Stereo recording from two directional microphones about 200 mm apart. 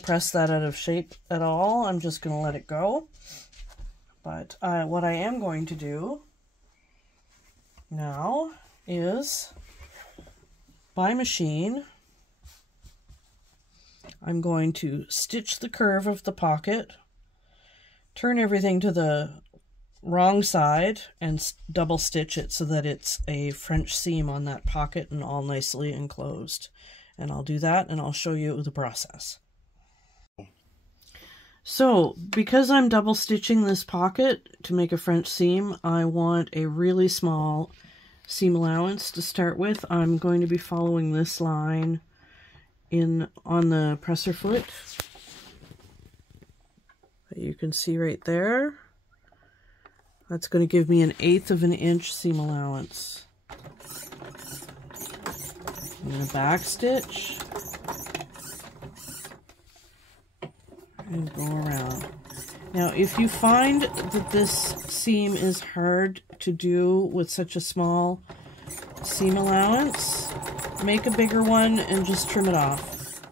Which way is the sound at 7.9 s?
10° left (ahead or behind).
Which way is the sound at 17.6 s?
30° left (ahead or behind).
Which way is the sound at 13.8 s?
30° left (ahead or behind).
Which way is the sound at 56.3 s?
30° left (ahead or behind).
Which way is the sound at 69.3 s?
40° left (ahead or behind).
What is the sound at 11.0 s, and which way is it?
Speech, 30° left (ahead or behind).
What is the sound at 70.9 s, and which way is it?
Speech, 35° left (ahead or behind).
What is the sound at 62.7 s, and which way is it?
Speech, 40° left (ahead or behind).